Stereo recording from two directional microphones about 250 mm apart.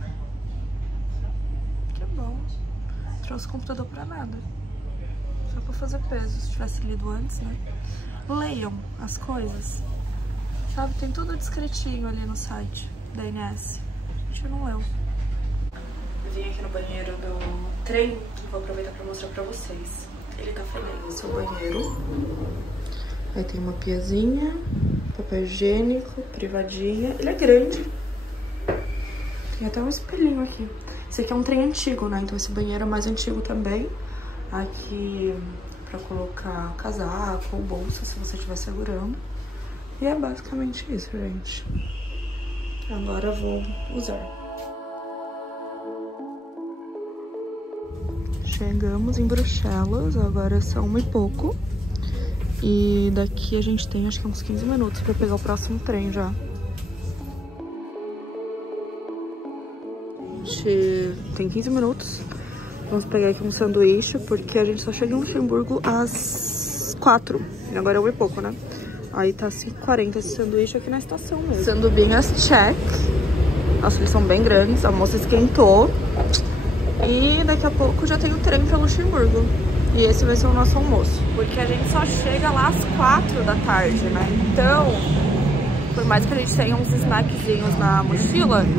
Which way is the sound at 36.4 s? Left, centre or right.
Centre.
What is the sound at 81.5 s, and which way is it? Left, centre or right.
Speech, centre.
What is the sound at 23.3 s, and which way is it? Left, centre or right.
A woman's voice, centre.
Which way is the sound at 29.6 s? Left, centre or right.
Centre.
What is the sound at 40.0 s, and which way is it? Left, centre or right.
A woman's voice, centre.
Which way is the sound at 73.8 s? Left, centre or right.
Centre.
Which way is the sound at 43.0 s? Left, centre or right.
Right.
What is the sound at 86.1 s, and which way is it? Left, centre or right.
Speech, centre.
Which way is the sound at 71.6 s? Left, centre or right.
Centre.